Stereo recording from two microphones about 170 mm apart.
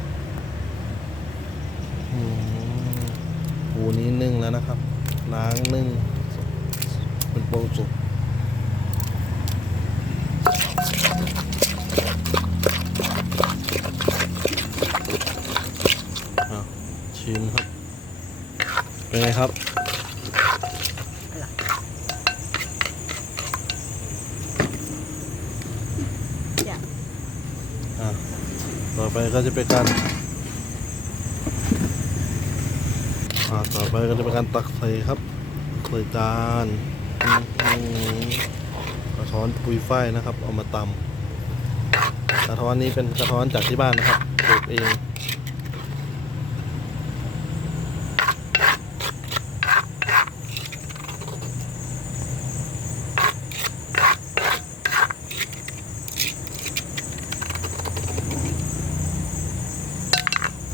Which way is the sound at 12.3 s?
20° right (ahead or behind).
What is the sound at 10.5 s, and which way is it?
Squish, 45° right (ahead or behind).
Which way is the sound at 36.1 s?
5° left (ahead or behind).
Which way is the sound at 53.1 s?
45° right (ahead or behind).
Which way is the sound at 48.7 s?
45° right (ahead or behind).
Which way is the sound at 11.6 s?
45° right (ahead or behind).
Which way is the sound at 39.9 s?
Centre (ahead or behind).